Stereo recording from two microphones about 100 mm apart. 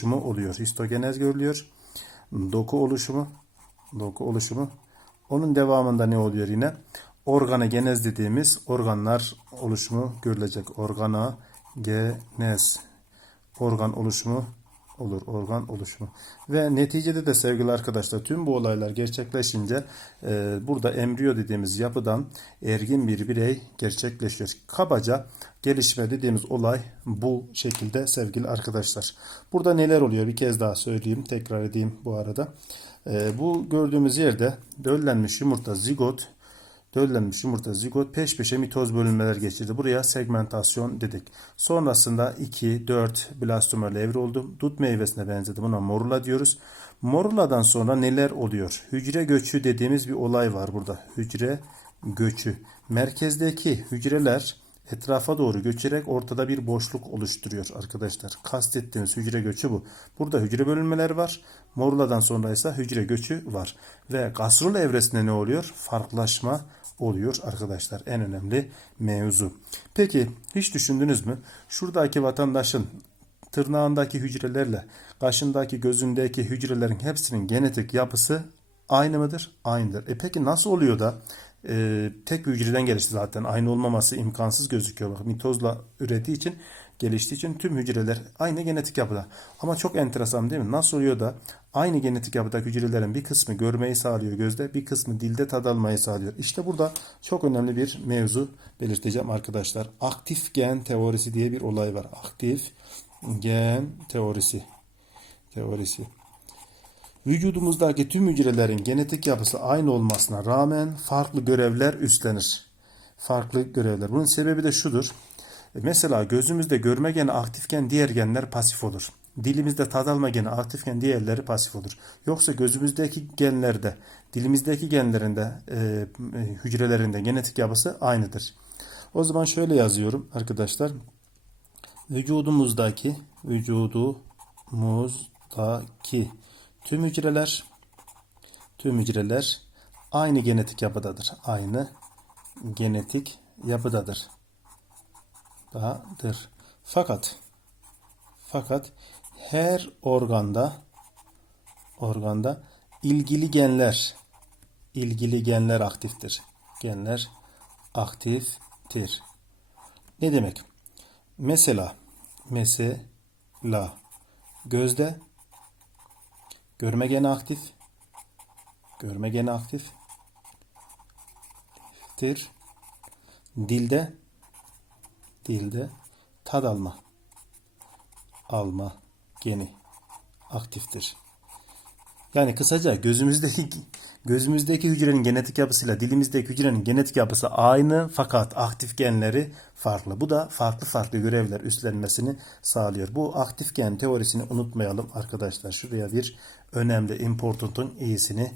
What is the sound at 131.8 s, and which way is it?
Whispering, 55° right (ahead or behind).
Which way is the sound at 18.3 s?
65° right (ahead or behind).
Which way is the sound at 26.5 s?
30° right (ahead or behind).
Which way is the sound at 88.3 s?
35° right (ahead or behind).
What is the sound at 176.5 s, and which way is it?
Speech, 60° right (ahead or behind).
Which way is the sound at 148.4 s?
65° right (ahead or behind).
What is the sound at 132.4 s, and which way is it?
Speech, 55° right (ahead or behind).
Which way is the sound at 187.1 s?
25° right (ahead or behind).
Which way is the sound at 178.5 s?
65° right (ahead or behind).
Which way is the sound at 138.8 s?
60° right (ahead or behind).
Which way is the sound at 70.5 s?
25° right (ahead or behind).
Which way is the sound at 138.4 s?
60° right (ahead or behind).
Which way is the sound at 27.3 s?
50° right (ahead or behind).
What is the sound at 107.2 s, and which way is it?
Speech, 90° right.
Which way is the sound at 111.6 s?
35° right (ahead or behind).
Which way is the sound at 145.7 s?
55° right (ahead or behind).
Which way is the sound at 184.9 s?
35° right (ahead or behind).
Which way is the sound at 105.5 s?
90° right.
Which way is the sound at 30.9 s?
70° right (ahead or behind).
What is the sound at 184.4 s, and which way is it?
Speech, 60° right (ahead or behind).